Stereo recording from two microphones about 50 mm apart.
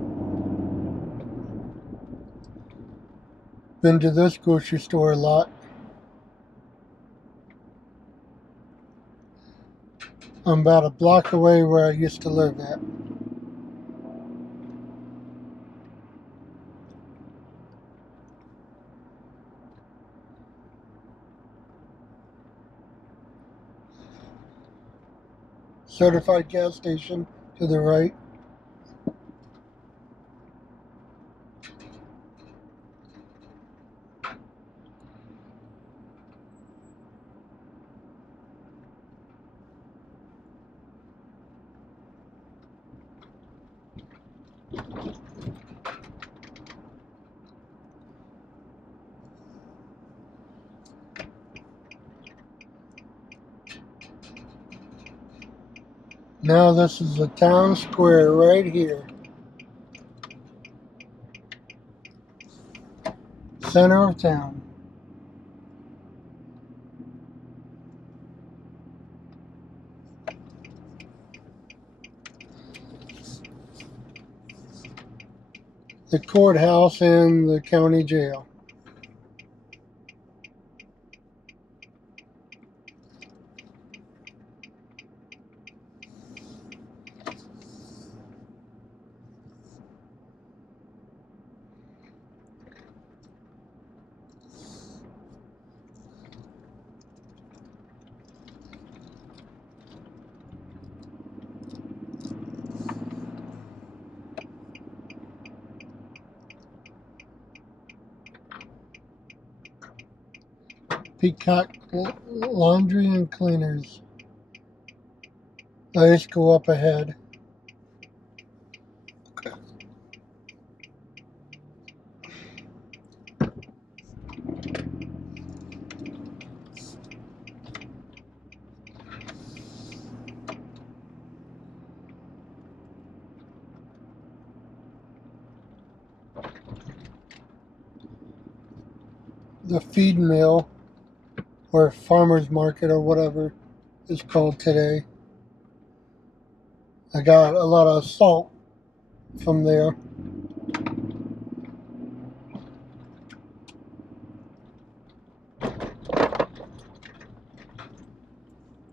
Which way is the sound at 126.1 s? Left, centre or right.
Centre.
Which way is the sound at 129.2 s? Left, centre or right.
Centre.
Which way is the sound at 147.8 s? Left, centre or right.
Right.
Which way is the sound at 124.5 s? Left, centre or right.
Centre.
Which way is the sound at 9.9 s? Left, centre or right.
Centre.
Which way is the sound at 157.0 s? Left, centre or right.
Right.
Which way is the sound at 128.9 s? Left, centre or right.
Centre.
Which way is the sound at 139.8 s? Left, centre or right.
Centre.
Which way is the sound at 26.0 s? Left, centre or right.
Centre.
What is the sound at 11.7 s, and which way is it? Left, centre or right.
Speech, centre.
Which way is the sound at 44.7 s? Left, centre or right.
Centre.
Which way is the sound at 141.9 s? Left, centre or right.
Centre.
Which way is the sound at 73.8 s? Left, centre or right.
Centre.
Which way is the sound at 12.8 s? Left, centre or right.
Centre.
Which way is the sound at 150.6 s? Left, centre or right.
Centre.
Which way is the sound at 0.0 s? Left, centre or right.
Centre.